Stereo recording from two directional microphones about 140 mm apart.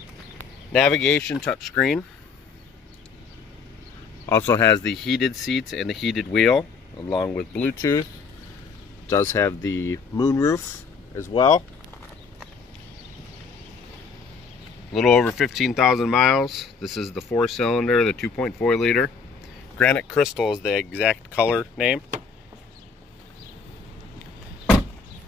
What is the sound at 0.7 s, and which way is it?
Speech, 5° left (ahead or behind).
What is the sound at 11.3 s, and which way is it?
Speech, 35° left (ahead or behind).